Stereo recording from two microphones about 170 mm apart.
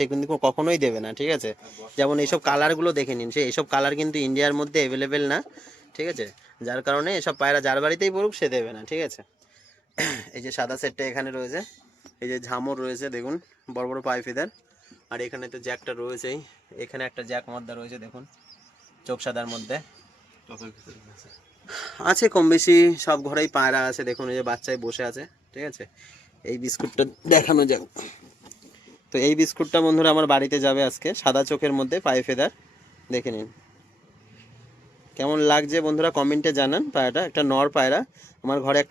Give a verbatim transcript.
কিন্তু কখনোই দেবে না, ঠিক আছে। যেমন এইসব কালারগুলো দেখে নিন, সে এইসব কালার কিন্তু ইন্ডিয়ার মধ্যে অ্যাভেলেবেল না, ঠিক আছে, যার কারণে এসব পায়রা যার বাড়িতেই পড়ুক সে দেবে না, ঠিক আছে। এই যে সাদা সেটটা এখানে রয়েছে, এই যে ঝামর রয়েছে দেখুন, বড় বড় পাই ফেদার, আর এখানে তো জ্যাকটা রয়েছেই, এখানে একটা জ্যাক মদ্দা রয়েছে দেখুন চোখ সাদার মধ্যে আছে, কম বেশি সব ঘরেই পায়রা আছে দেখুন, এই যে বাচ্চায় বসে আছে, ঠিক আছে। এই বিস্কুটটা দেখানো যাক, তো এই বিস্কুটটা বন্ধুরা আমার বাড়িতে যাবে আজকে, সাদা চোখের মধ্যে পাই ফেদার, দেখে নিন কেমন লাগছে বন্ধুরা, কমেন্টে জানান। পায়রাটা একটা নর পায়রা, আমার ঘরে একটা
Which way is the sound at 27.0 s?
55° left (ahead or behind).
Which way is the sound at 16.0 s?
20° left (ahead or behind).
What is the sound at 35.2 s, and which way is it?
Speech, 10° left (ahead or behind).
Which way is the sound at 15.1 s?
5° left (ahead or behind).